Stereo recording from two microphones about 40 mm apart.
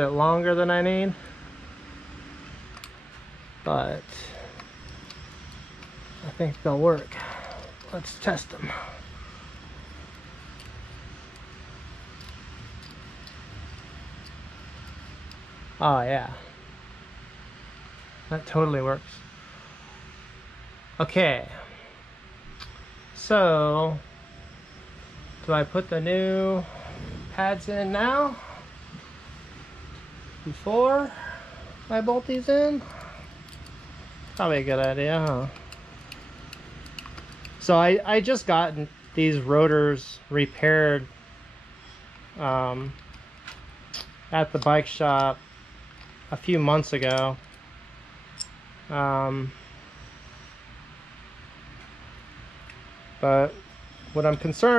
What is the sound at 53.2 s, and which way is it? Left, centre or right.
Speech, left.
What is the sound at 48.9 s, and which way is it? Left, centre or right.
Speech, left.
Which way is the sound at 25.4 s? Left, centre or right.
Left.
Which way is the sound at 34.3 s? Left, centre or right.
Left.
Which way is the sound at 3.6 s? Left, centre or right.
Left.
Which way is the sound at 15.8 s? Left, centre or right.
Left.